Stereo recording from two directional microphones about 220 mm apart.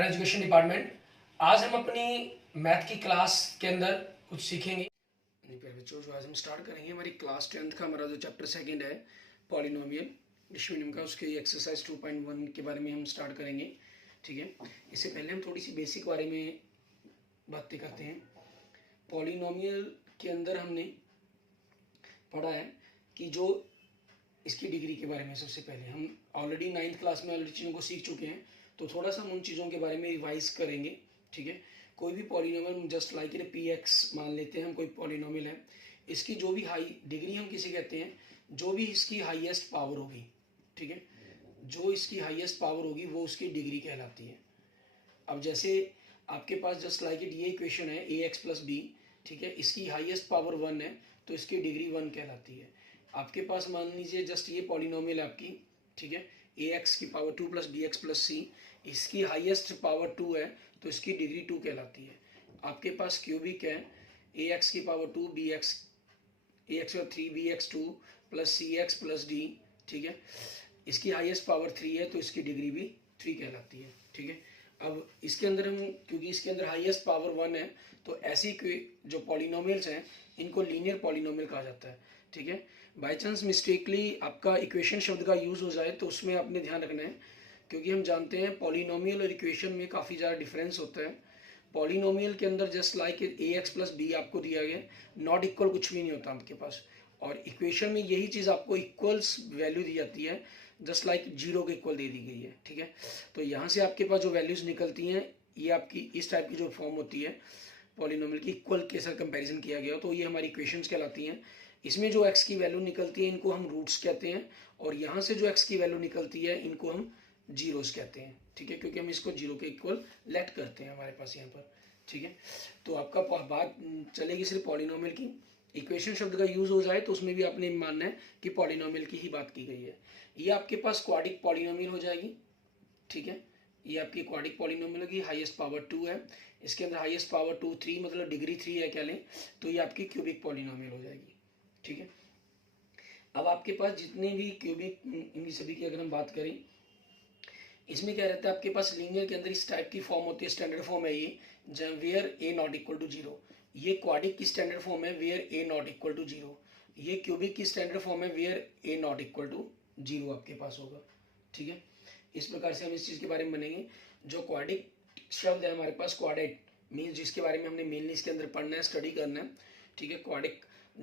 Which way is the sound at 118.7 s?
45° left (ahead or behind).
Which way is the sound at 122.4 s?
50° left (ahead or behind).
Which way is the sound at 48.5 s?
45° left (ahead or behind).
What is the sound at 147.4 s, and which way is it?
Speech, 50° left (ahead or behind).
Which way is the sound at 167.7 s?
45° left (ahead or behind).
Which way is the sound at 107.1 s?
45° left (ahead or behind).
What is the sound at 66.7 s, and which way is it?
Speech, 45° left (ahead or behind).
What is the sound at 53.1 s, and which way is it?
Speech, 45° left (ahead or behind).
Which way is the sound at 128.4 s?
50° left (ahead or behind).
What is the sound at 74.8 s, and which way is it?
Speech, 50° left (ahead or behind).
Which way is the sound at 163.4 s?
45° left (ahead or behind).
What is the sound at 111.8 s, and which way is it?
Speech, 45° left (ahead or behind).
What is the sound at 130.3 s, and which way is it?
Speech, 45° left (ahead or behind).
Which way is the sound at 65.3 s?
45° left (ahead or behind).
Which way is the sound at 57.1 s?
50° left (ahead or behind).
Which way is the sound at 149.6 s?
45° left (ahead or behind).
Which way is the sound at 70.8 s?
50° left (ahead or behind).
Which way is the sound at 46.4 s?
45° left (ahead or behind).